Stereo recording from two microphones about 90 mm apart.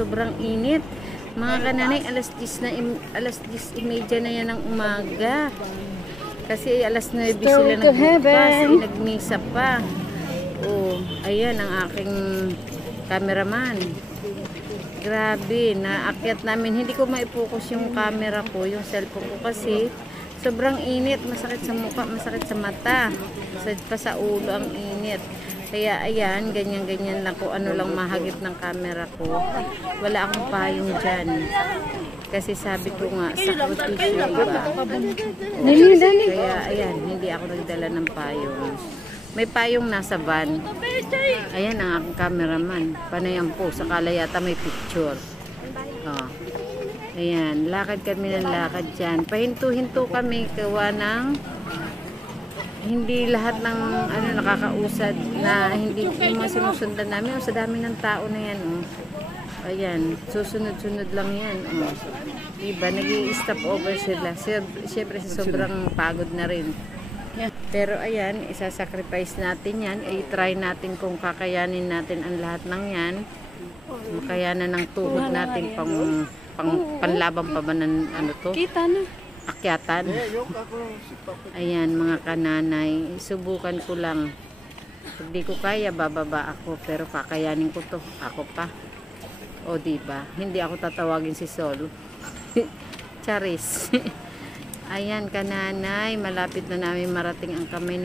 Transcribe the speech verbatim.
Sobrang init. Mga kananay, alas diyes na, alas diyes imedya na yan ng umaga. Kasi alas nuwebe sila nagbukas, ay nagmisa pa. Oh, ayan ang aking cameraman. Grabe, naakyat namin. Hindi ko maipokus yung camera ko, yung cellphone ko kasi sobrang init. Masakit sa mukha, masakit sa mata. Masakit pa sa ulo ang init. Kaya ayan, ganyan-ganyan lang ko. Ano lang mahagip ng camera ko. Wala akong payong dyan. Kasi sabi ko nga, sakripisyo ba? Kaya ayan, hindi ako nagdala ng payong. May payong nasa van. Ayan ang aking cameraman. Panay ang po. Sakala yata may picture. Oh. Ayan, lakad kami ng lakad dyan. Pahinto-hinto kami kawa ng hindi lahat ng ano nakakausad na hindi yung mga sinusundan namin. Oh, sa dami ng tao na yan. Oh. Ayan, susunod-sunod lang yan. Oh. Diba, nag-i-stop over sila. Siyempre, sobrang pagod na rin. Pero ayan, isa-sacrifice natin yan. I-try natin kung kakayanin natin ang lahat ng yan. Makayanan ng tuhod natin pang, pang panlabang pa ba ng ano to? Kita na. Akyatan. Ayan mga kananay, subukan ko lang. Pag di ko kaya, bababa ako. Pero kakayanin ko to. Ako pa. O diba? Hindi ako tatawagin si Sol. Charis. Ayan kananay, malapit na namin marating ang kamay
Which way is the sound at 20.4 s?
Centre (ahead or behind).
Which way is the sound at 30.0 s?
Centre (ahead or behind).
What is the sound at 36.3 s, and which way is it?
Speech, centre (ahead or behind).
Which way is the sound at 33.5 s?
15° left (ahead or behind).